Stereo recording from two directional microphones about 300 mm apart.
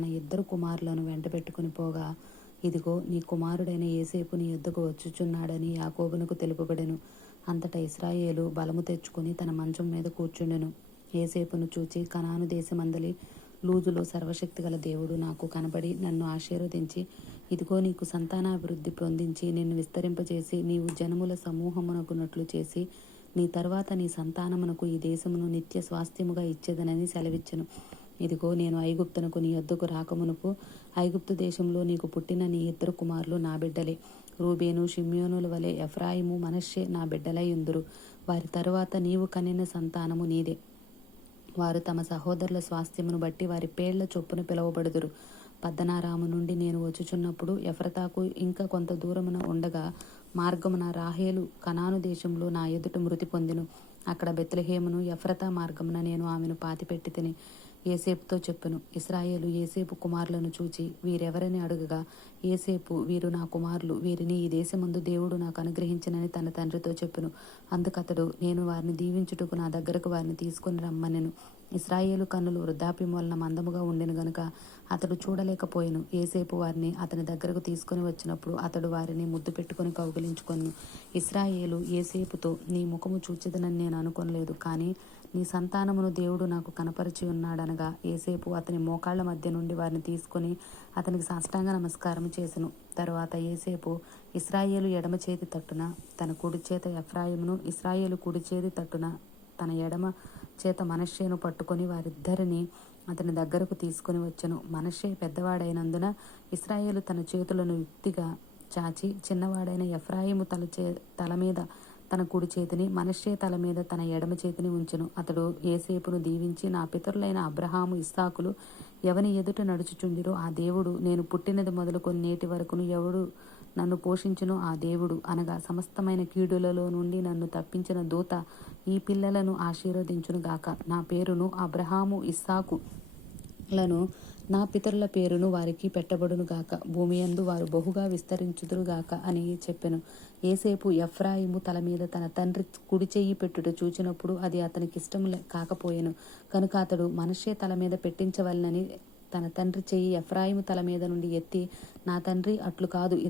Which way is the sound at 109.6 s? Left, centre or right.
Left.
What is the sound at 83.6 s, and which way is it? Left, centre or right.
A woman's voice, left.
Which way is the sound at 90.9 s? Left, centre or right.
Left.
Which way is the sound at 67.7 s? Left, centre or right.
Left.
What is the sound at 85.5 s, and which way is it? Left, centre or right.
A woman's voice, left.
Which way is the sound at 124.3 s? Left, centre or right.
Left.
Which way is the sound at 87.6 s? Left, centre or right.
Left.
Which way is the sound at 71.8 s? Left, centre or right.
Left.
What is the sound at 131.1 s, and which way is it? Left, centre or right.
A woman's voice, left.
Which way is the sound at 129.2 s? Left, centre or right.
Centre.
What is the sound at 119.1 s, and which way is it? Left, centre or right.
A woman's voice, left.